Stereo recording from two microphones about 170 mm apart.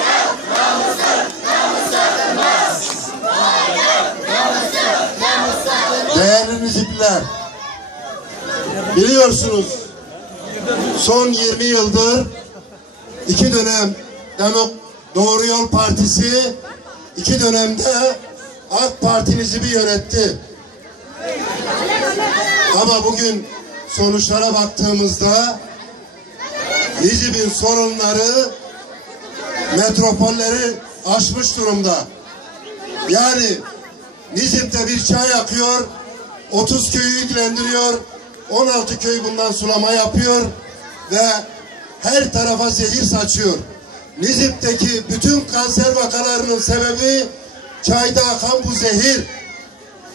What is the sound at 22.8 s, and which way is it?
Speech, 55° right (ahead or behind).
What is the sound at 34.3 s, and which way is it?
A man's voice, 55° right (ahead or behind).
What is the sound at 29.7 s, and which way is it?
A man's voice, 50° right (ahead or behind).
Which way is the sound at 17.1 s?
50° right (ahead or behind).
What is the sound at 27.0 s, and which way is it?
Speech, 55° right (ahead or behind).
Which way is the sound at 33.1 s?
55° right (ahead or behind).